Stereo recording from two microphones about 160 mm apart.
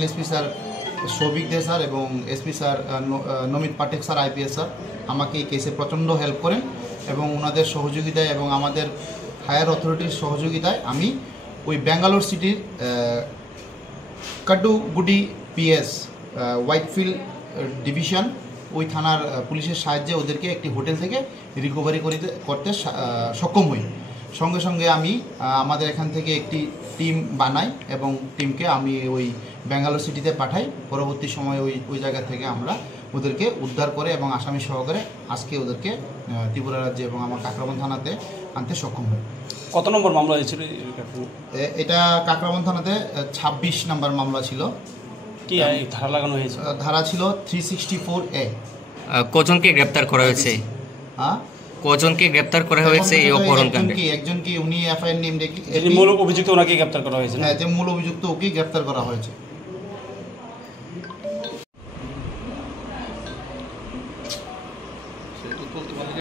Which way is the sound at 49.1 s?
Centre (ahead or behind).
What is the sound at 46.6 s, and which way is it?
A man's voice, centre (ahead or behind).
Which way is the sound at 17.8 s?
Centre (ahead or behind).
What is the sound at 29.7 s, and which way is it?
A man's voice, centre (ahead or behind).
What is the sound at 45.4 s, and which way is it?
A man's voice, 30° right (ahead or behind).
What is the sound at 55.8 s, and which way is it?
A man's voice, 30° right (ahead or behind).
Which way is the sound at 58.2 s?
Centre (ahead or behind).